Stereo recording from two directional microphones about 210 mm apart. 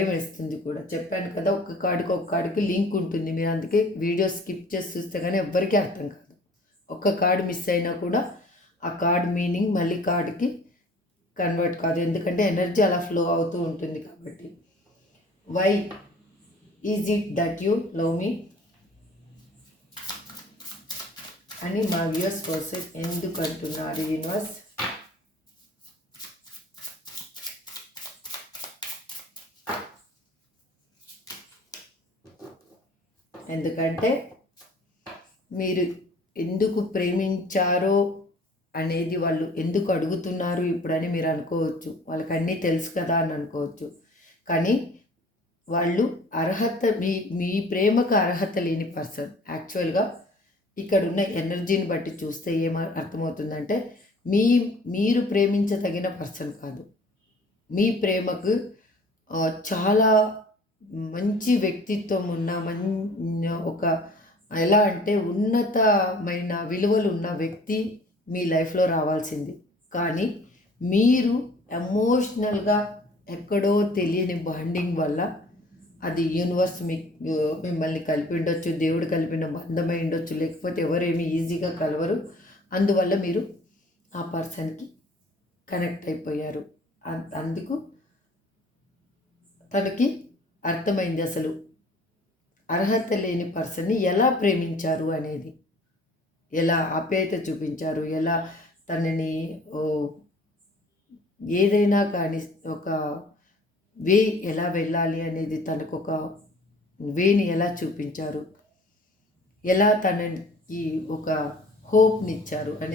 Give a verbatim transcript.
వేస్తుంది కూడా. చెప్పాను కదా, ఒక్క కార్డుకి ఒక్క కార్డుకి లింక్ ఉంటుంది. మీరు అందుకే వీడియో స్కిప్ చేసి చూస్తే కానీ ఎవ్వరికీ అర్థం కాదు. ఒక్క కార్డు మిస్ అయినా కూడా ఆ కార్డ్ మీనింగ్ మళ్ళీ కార్డుకి కన్వర్ట్ కాదు, ఎందుకంటే ఎనర్జీ అలా ఫ్లో అవుతూ ఉంటుంది కాబట్టి. Why is it that you love మీ అని మా వ్యూయర్స్ పర్సన్ ఎందుకు అంటున్నారు యూనివర్స్? ఎందుకంటే మీరు ఎందుకు ప్రేమించారో అనేది వాళ్ళు ఎందుకు అడుగుతున్నారు ఇప్పుడని మీరు అనుకోవచ్చు. వాళ్ళకి అన్నీ తెలుసు కదా అని అనుకోవచ్చు. కానీ వాళ్ళు అర్హత, మీ మీ ప్రేమకు అర్హత లేని పర్సన్. యాక్చువల్గా ఇక్కడ ఉన్న ఎనర్జీని బట్టి చూస్తే ఏం అర్థమవుతుందంటే, మీ మీరు ప్రేమించదగిన పర్సన్ కాదు. మీ ప్రేమకు చాలా మంచి వ్యక్తిత్వం ఉన్న మన్ ఒక ఎలా అంటే ఉన్నతమైన విలువలు ఉన్న వ్యక్తి మీ లైఫ్లో రావాల్సింది. కానీ మీరు ఎమోషనల్గా ఎక్కడో తెలియని బాండింగ్ వల్ల, అది యూనివర్స్ మీ మిమ్మల్ని కలిపి ఉండొచ్చు, దేవుడు కలిపిన బంధమై ఉండొచ్చు, లేకపోతే ఎవరేమీ ఈజీగా కలవరు. అందువల్ల మీరు ఆ పర్సన్కి కనెక్ట్ అయిపోయారు. అందుకు తనకి అర్థమైంది అసలు అర్హత లేని పర్సన్ని ఎలా ప్రేమించారు అనేది, ఎలా ఆప్యాయత చూపించారు, ఎలా తనని ఏదైనా కానీ ఒక వే ఎలా వెళ్ళాలి అనేది, తనకు ఒక వేని ఎలా చూపించారు, ఎలా తనకి ఒక హోప్ని ఇచ్చారు అనే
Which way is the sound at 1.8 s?
40° left (ahead or behind).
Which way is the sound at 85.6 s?
40° left (ahead or behind).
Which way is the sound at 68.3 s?
40° left (ahead or behind).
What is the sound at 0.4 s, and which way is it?
Speech, 40° left (ahead or behind).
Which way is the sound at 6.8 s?
45° left (ahead or behind).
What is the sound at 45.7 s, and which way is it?
Speech, 40° left (ahead or behind).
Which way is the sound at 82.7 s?
40° left (ahead or behind).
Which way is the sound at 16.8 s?
40° left (ahead or behind).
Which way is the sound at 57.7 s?
40° left (ahead or behind).